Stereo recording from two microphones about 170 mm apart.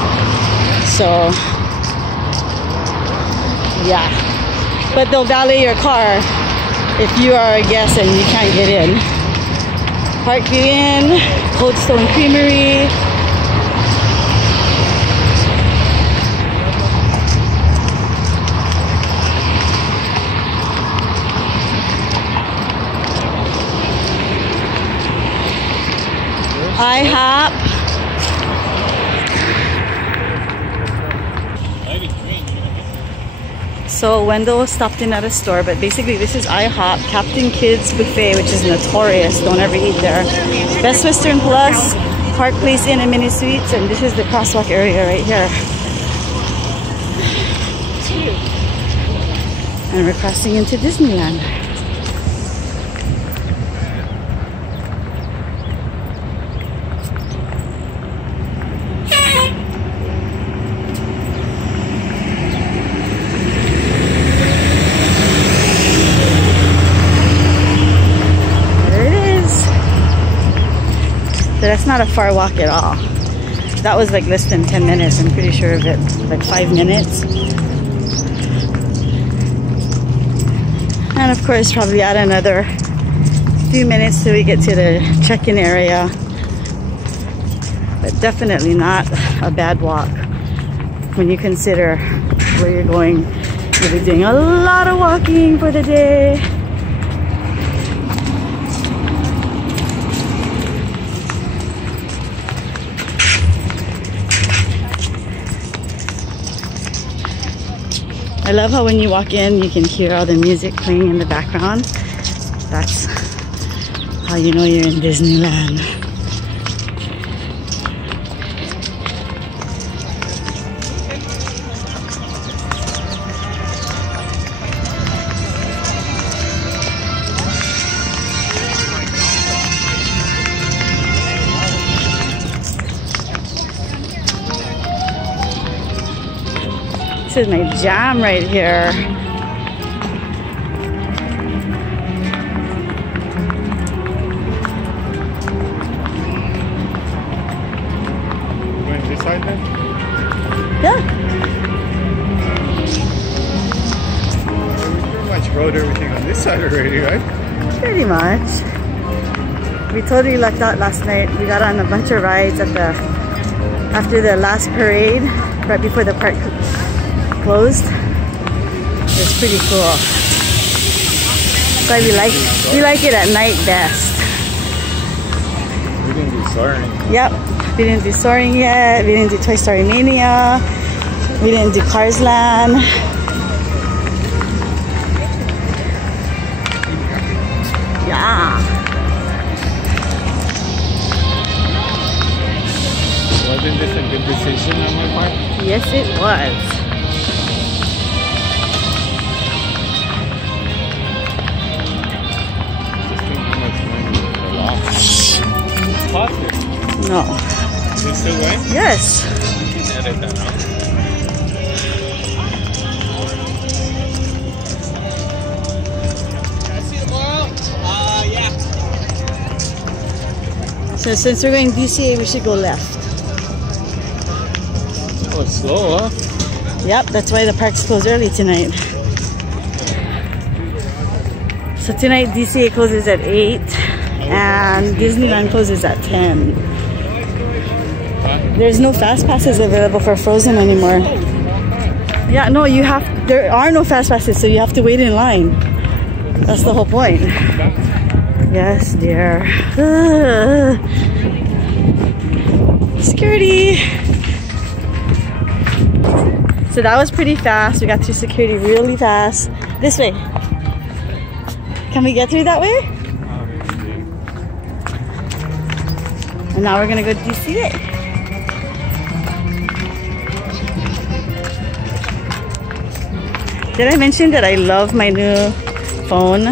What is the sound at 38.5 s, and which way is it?
Speech, 15° left (ahead or behind).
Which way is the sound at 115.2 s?
30° left (ahead or behind).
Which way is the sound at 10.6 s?
60° left (ahead or behind).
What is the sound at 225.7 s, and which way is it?
Speech, 40° right (ahead or behind).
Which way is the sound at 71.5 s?
5° left (ahead or behind).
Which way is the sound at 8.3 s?
70° left (ahead or behind).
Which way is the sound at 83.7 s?
15° left (ahead or behind).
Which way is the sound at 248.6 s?
10° right (ahead or behind).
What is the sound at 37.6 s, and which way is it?
Speech, 60° left (ahead or behind).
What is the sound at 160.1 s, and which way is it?
Speech, 15° right (ahead or behind).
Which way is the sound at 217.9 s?
40° right (ahead or behind).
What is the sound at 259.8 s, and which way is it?
Speech, 45° left (ahead or behind).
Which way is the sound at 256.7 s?
5° right (ahead or behind).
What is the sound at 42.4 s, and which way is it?
Speech, centre (ahead or behind).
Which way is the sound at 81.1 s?
20° left (ahead or behind).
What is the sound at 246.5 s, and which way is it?
Speech, 30° right (ahead or behind).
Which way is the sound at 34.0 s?
Centre (ahead or behind).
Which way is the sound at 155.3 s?
70° left (ahead or behind).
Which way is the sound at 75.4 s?
10° left (ahead or behind).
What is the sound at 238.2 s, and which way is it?
Speech, 60° right (ahead or behind).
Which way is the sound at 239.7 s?
15° right (ahead or behind).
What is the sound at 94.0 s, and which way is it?
Speech, 10° right (ahead or behind).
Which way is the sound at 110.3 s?
15° left (ahead or behind).